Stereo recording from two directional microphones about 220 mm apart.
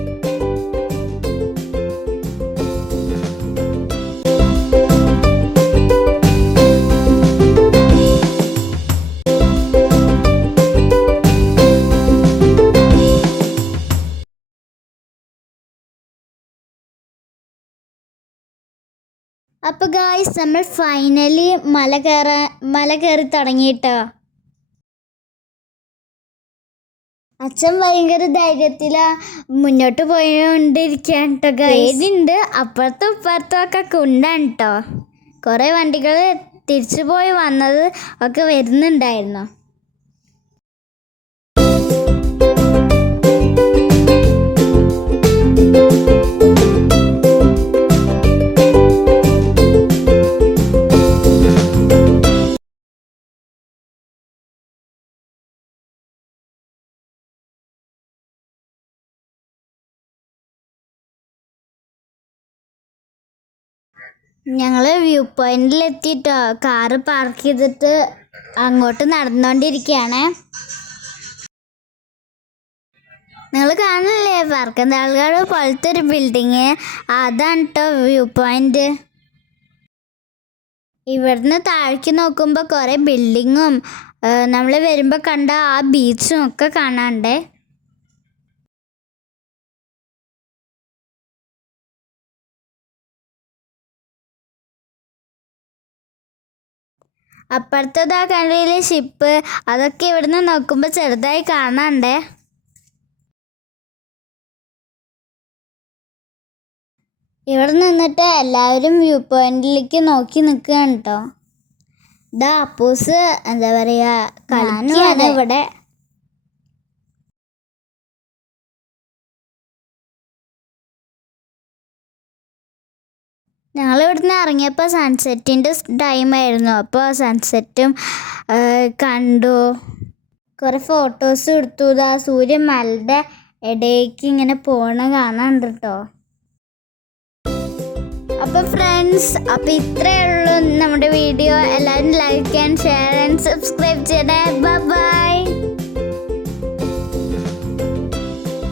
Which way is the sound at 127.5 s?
45° left (ahead or behind).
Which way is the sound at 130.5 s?
25° left (ahead or behind).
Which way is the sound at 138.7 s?
50° left (ahead or behind).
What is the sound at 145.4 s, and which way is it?
Music, centre (ahead or behind).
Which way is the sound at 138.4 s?
35° left (ahead or behind).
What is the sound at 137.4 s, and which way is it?
Music, centre (ahead or behind).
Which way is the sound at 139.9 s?
35° left (ahead or behind).